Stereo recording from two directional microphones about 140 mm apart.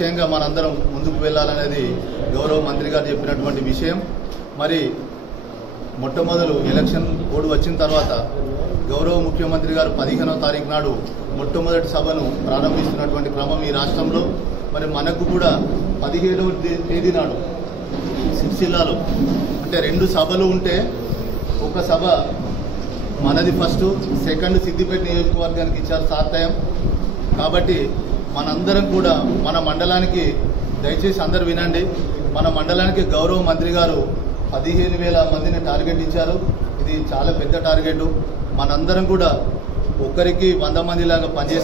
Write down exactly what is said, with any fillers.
ముఖ్యంగా మనందరం ముందుకు వెళ్ళాలనేది గౌరవ మంత్రి గారు చెప్పినటువంటి విషయం. మరి మొట్టమొదలు ఎలక్షన్ కోడ్ వచ్చిన తర్వాత గౌరవ ముఖ్యమంత్రి గారు పదిహేనవ తారీఖు నాడు మొట్టమొదటి సభను ప్రారంభిస్తున్నటువంటి క్రమం ఈ రాష్ట్రంలో. మరి మనకు కూడా పదిహేడవ తేదీ నాడు సిరిసిల్లాలో అంటే రెండు సభలు ఉంటే ఒక సభ మనది ఫస్ట్, సెకండ్ సిద్దిపేట నియోజకవర్గానికి ఇచ్చారు సార్థయం. కాబట్టి మనందరం కూడా మన మండలానికి దయచేసి అందరు వినండి, మన మండలానికి గౌరవ మంత్రి గారు పదిహేను వేల మందిని టార్గెట్ ఇచ్చారు. ఇది చాలా పెద్ద టార్గెట్. మనందరం కూడా ఒక్కరికి వంద మంది లాగా పనిచేస్తాం.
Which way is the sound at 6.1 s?
15° left (ahead or behind).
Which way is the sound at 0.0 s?
15° left (ahead or behind).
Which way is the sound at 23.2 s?
15° left (ahead or behind).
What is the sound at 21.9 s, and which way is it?
A man's voice, 20° left (ahead or behind).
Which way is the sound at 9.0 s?
20° left (ahead or behind).